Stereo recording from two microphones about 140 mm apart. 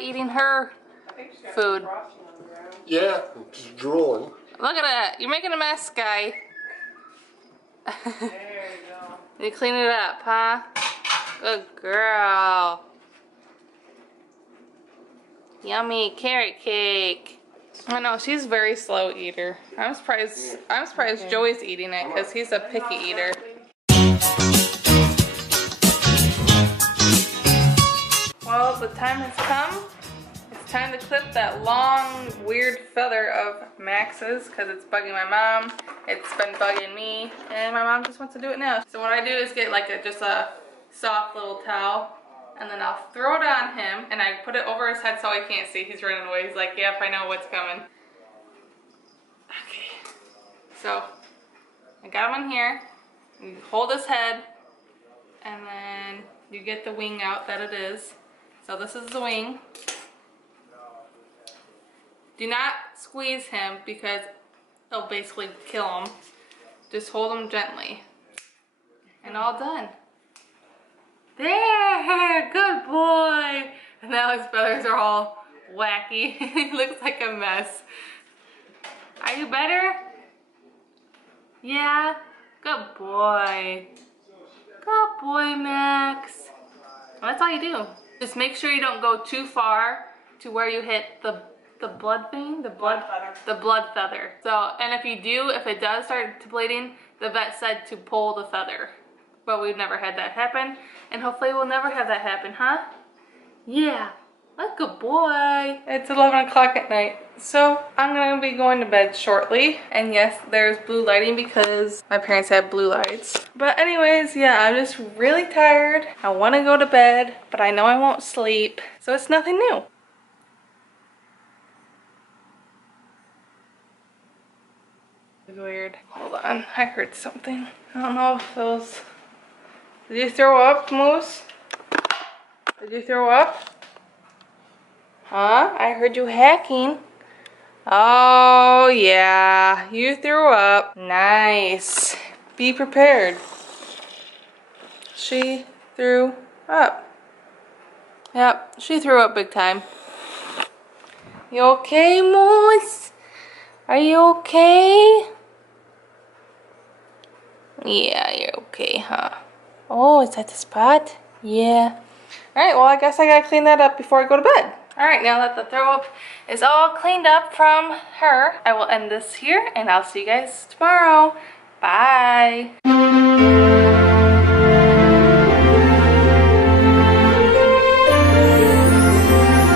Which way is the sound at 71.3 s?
Centre (ahead or behind).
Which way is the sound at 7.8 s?
Centre (ahead or behind).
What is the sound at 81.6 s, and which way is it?
Speech, centre (ahead or behind).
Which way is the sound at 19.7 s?
15° left (ahead or behind).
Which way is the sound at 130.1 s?
5° left (ahead or behind).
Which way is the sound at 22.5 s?
Centre (ahead or behind).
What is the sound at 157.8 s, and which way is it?
Speech, centre (ahead or behind).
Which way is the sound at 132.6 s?
20° left (ahead or behind).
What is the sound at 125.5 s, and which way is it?
A woman's voice, 5° left (ahead or behind).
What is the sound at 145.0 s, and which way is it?
Speech, centre (ahead or behind).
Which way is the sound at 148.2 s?
Centre (ahead or behind).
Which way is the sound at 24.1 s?
Centre (ahead or behind).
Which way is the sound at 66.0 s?
5° left (ahead or behind).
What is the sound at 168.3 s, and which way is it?
A woman's voice, 20° left (ahead or behind).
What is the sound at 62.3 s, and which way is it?
A woman's voice, 5° left (ahead or behind).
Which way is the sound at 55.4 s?
5° left (ahead or behind).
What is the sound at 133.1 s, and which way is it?
Speech, 10° left (ahead or behind).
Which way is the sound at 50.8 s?
Centre (ahead or behind).